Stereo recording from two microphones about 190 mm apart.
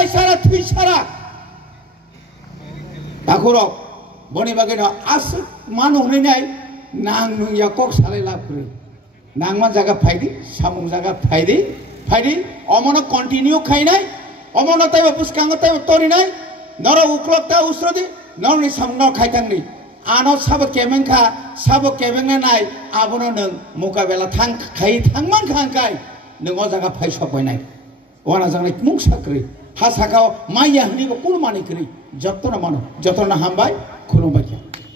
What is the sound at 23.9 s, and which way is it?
A man's voice, 50° right (ahead or behind).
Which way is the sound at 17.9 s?
50° right (ahead or behind).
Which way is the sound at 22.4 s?
50° right (ahead or behind).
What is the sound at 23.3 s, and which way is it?
A man's voice, 10° right (ahead or behind).